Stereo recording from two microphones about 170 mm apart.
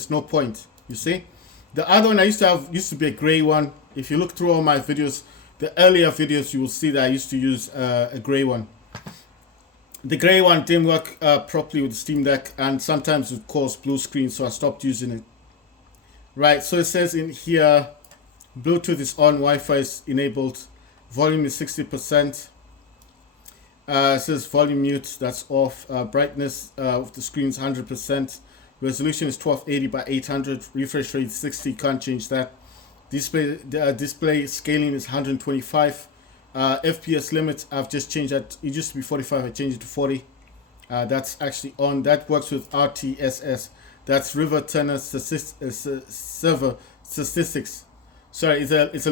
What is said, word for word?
no point, you see. The other one I used to have used to be a gray one. If you look through all my videos, the earlier videos, you will see that I used to use uh, a gray one. The gray one didn't work uh, properly with the Steam Deck, and sometimes it would cause blue screen, so I stopped using it. Right, so it says in here, Bluetooth is on, Wi-Fi is enabled, volume is sixty percent. Uh, it says volume mute, that's off. Uh, brightness uh, of the screen is one hundred percent. Resolution is twelve eighty by eight hundred. Refresh rate is sixty, can't change that. Display uh, display scaling is one hundred twenty-five. Uh, F P S limit, I've just changed that. It used to be forty-five, I changed it to forty. Uh, that's actually on. That works with R T S S. That's River Turner Statistics, uh, Server Statistics. Sorry, it's a it's a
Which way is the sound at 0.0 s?
65° left (ahead or behind).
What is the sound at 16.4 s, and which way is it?
Speech, 65° left (ahead or behind).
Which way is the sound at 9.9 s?
65° left (ahead or behind).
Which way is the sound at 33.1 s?
65° left (ahead or behind).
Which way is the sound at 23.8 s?
65° left (ahead or behind).